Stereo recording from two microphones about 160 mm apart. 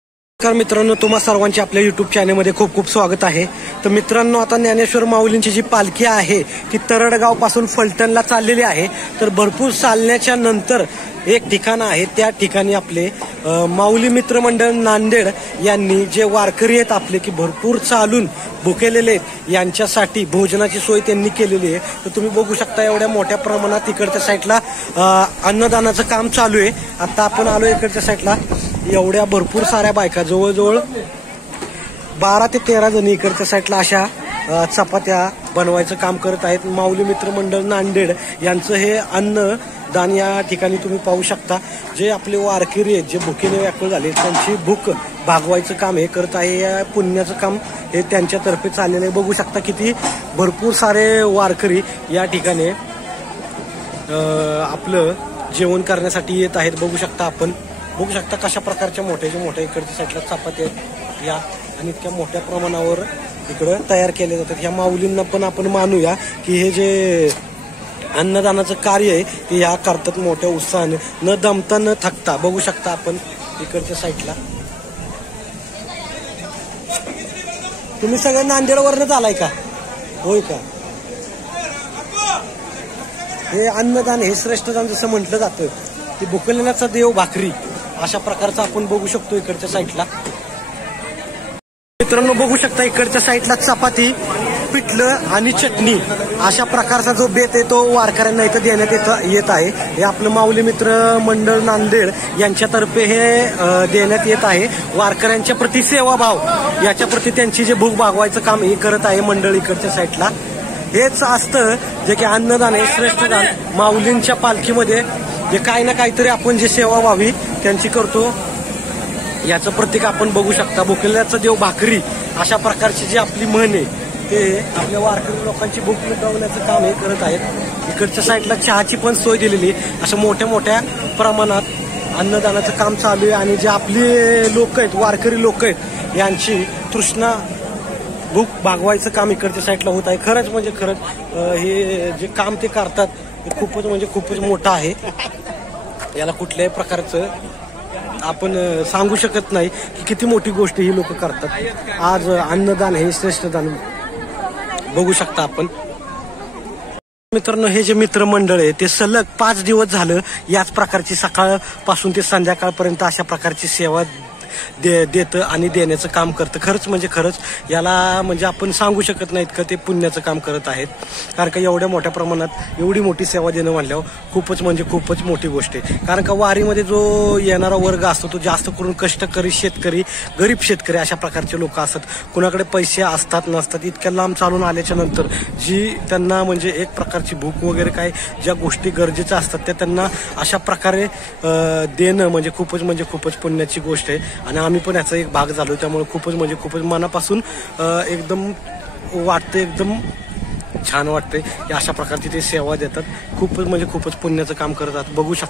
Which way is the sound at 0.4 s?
Centre (ahead or behind).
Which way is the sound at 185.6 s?
15° right (ahead or behind).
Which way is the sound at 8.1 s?
10° right (ahead or behind).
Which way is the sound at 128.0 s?
10° right (ahead or behind).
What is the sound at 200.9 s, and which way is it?
A man's voice, 5° right (ahead or behind).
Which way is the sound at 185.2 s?
30° right (ahead or behind).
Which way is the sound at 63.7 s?
15° right (ahead or behind).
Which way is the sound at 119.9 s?
10° right (ahead or behind).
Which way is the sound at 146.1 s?
Centre (ahead or behind).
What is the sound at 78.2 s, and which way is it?
Speech, 15° right (ahead or behind).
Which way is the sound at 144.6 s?
Centre (ahead or behind).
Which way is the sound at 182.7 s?
10° right (ahead or behind).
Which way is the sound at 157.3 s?
10° right (ahead or behind).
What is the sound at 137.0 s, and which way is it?
A man's voice, centre (ahead or behind).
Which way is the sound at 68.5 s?
Centre (ahead or behind).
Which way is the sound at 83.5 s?
20° right (ahead or behind).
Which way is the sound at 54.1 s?
5° right (ahead or behind).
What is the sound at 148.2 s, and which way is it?
A man's voice, 5° right (ahead or behind).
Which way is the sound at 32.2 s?
15° right (ahead or behind).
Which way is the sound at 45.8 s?
5° right (ahead or behind).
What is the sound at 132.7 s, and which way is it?
Speech, 20° right (ahead or behind).